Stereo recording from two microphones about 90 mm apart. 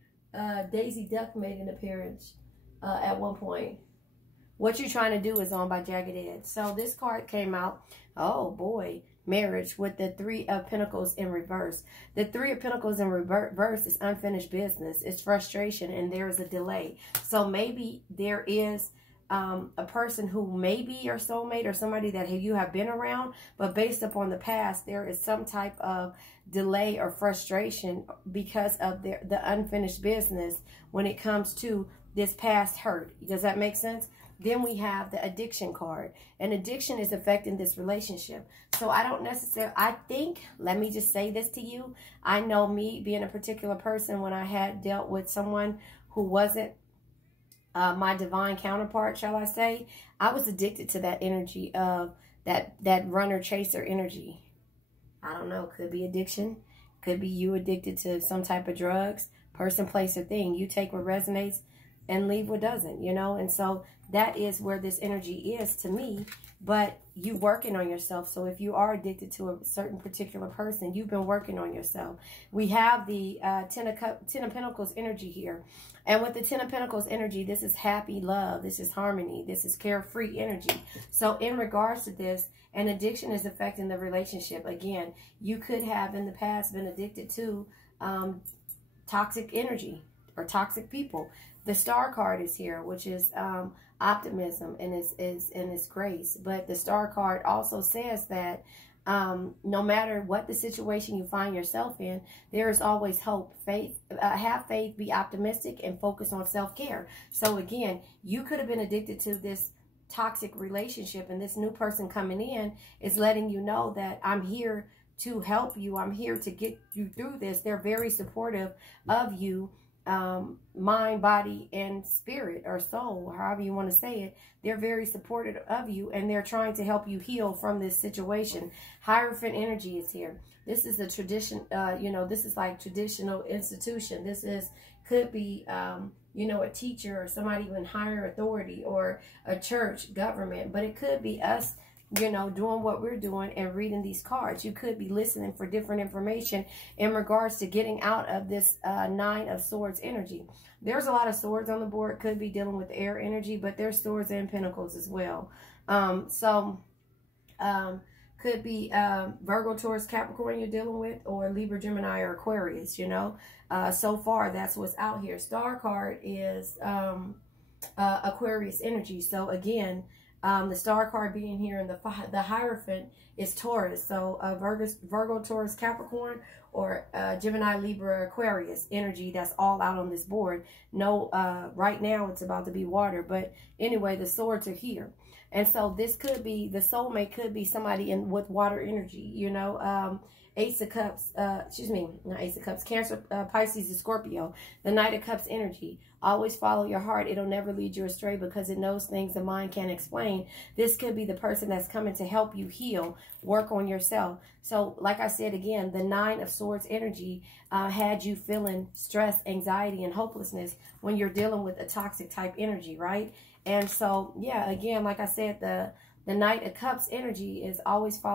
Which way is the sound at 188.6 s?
25° left (ahead or behind).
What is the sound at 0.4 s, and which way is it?
A woman's voice, 20° left (ahead or behind).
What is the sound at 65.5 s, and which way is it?
Speech, 20° left (ahead or behind).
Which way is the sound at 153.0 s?
20° left (ahead or behind).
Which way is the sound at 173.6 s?
20° left (ahead or behind).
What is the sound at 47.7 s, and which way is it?
A woman's voice, 15° left (ahead or behind).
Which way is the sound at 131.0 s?
25° left (ahead or behind).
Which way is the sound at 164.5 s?
40° left (ahead or behind).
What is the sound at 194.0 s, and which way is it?
Speech, 5° left (ahead or behind).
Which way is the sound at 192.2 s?
20° left (ahead or behind).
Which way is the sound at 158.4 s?
25° left (ahead or behind).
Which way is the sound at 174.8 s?
25° left (ahead or behind).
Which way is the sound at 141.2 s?
20° left (ahead or behind).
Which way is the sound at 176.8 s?
30° left (ahead or behind).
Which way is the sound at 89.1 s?
20° left (ahead or behind).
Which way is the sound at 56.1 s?
15° left (ahead or behind).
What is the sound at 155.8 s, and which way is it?
A woman's voice, 20° left (ahead or behind).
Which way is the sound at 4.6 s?
20° left (ahead or behind).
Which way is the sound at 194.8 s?
20° left (ahead or behind).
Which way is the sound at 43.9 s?
20° left (ahead or behind).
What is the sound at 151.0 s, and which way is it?
Speech, 35° left (ahead or behind).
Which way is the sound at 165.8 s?
20° left (ahead or behind).